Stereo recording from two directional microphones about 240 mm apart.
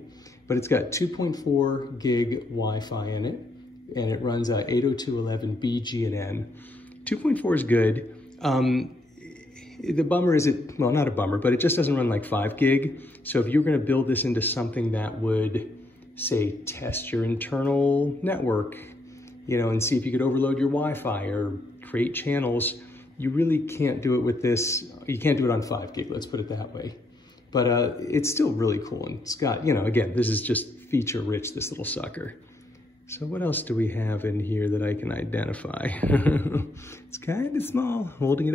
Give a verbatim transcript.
But it's got two point four gig Wi-Fi in it, and it runs uh, eight oh two dot eleven B G N N. two point four is good. Um, the bummer is it, well, not a bummer, but it just doesn't run like five gig. So if you're gonna build this into something that would, say, test your internal network, you know, and see if you could overload your Wi-Fi or create channels, you really can't do it with this. You can't do it on five gig, let's put it that way. But uh, it's still really cool. And it's got, you know, again, this is just feature rich, this little sucker. So what else do we have in here that I can identify? It's kind of small, holding it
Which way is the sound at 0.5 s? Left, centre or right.
Centre.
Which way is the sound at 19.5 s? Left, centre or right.
Centre.